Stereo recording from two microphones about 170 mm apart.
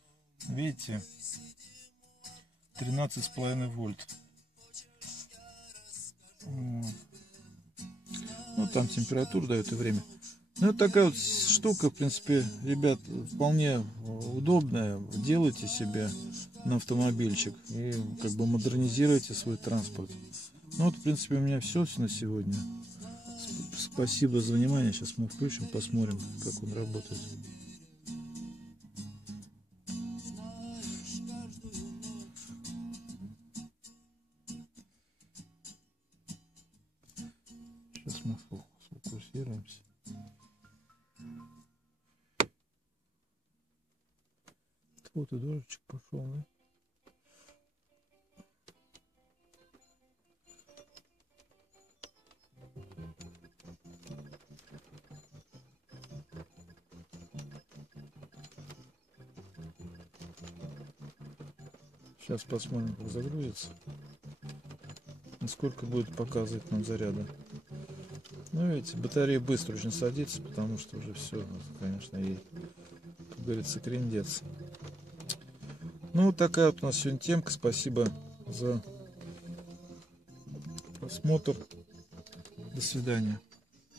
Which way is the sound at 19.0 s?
20° left (ahead or behind).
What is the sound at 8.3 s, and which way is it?
Speech, 10° left (ahead or behind).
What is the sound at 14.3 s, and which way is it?
Speech, 30° left (ahead or behind).